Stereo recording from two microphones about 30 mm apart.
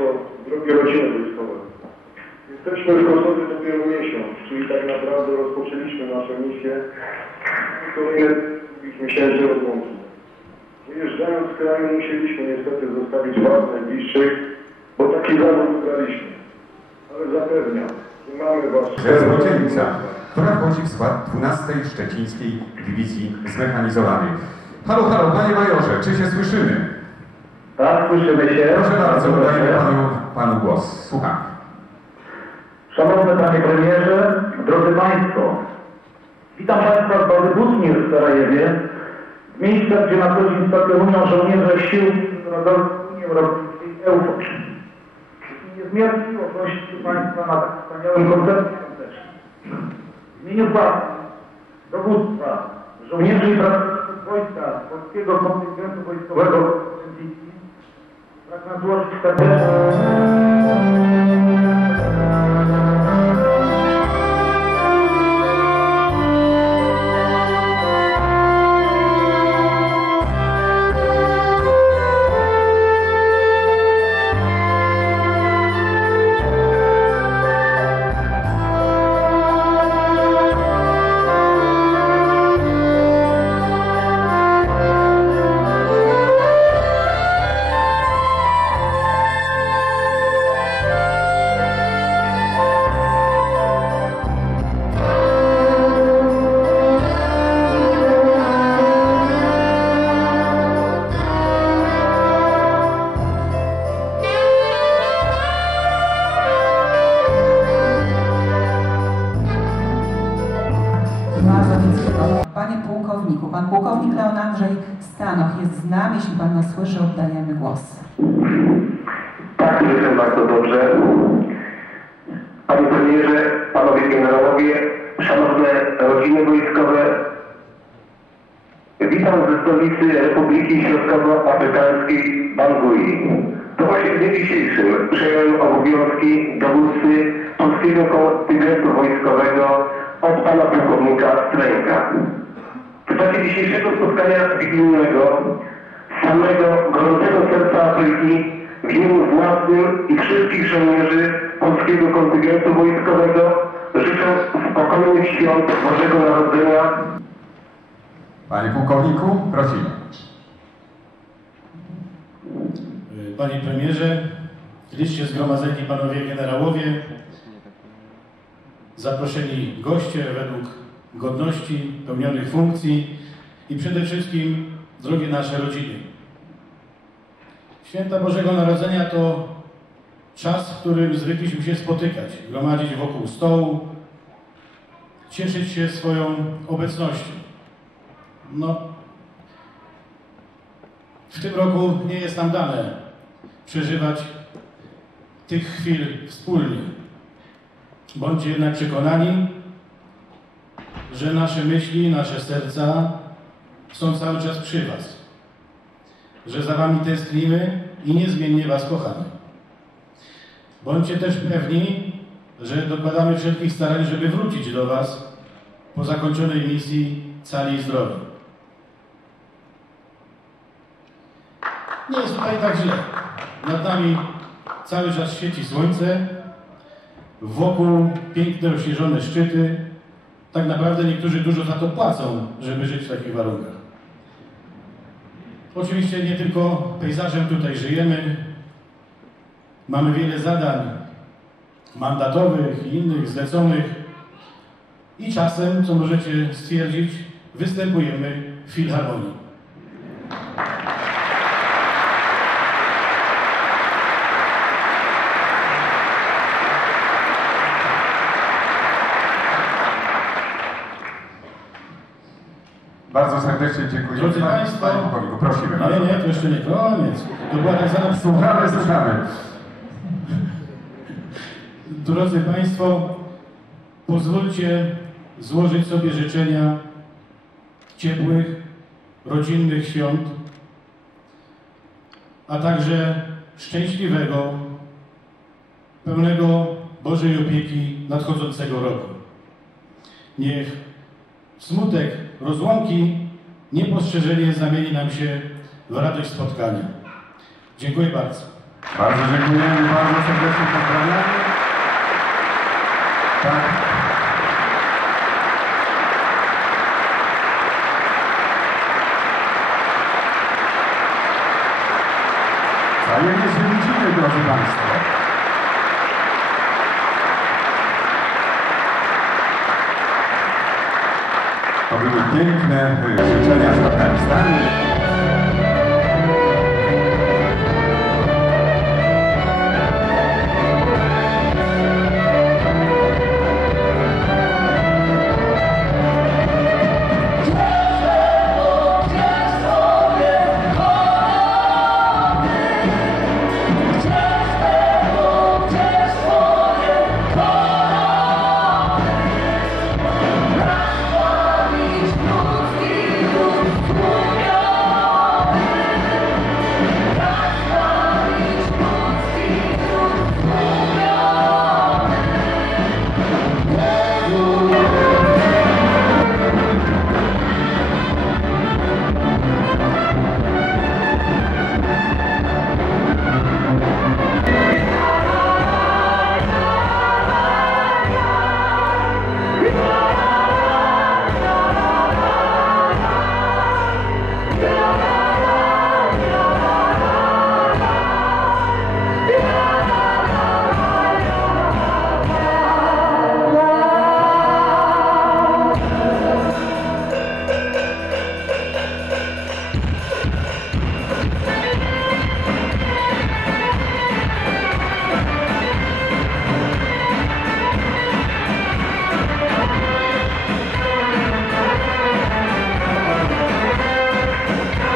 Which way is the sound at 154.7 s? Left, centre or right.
Centre.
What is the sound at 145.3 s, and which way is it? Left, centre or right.
Music, centre.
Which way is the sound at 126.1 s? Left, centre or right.
Right.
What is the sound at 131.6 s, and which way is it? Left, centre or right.
Music, centre.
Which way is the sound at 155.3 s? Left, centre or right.
Centre.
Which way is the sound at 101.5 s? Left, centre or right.
Centre.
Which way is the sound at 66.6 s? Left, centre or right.
Centre.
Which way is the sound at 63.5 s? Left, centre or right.
Centre.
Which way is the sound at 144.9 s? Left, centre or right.
Centre.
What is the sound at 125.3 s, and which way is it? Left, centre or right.
A woman's voice, centre.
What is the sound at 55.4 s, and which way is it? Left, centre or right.
Mantra, centre.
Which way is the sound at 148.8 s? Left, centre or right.
Centre.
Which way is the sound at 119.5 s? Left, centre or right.
Right.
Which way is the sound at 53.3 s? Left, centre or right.
Centre.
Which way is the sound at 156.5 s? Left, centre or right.
Centre.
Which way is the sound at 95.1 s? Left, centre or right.
Centre.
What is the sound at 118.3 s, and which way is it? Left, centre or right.
Music, centre.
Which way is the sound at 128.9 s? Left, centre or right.
Right.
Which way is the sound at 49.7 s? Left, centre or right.
Right.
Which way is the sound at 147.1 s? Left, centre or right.
Centre.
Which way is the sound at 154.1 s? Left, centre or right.
Centre.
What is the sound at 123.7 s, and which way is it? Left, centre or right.
Music, centre.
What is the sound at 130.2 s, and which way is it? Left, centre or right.
Music, centre.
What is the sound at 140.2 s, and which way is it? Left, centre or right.
Music, centre.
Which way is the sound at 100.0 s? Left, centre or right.
Centre.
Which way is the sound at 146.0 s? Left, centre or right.
Centre.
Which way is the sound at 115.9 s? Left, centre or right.
Centre.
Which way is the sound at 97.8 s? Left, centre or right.
Centre.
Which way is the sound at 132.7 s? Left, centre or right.
Centre.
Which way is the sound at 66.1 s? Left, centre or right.
Centre.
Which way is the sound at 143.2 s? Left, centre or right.
Centre.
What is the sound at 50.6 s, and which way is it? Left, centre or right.
A man's voice, centre.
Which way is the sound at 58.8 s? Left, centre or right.
Centre.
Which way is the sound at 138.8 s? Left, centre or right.
Centre.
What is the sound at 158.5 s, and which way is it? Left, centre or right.
Music, centre.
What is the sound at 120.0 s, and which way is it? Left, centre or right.
Music, centre.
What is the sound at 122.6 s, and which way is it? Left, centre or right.
Music, centre.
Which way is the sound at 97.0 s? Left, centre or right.
Centre.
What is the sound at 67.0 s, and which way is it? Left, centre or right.
Music, centre.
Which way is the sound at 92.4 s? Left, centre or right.
Centre.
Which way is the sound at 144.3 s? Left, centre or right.
Centre.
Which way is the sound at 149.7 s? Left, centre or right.
Centre.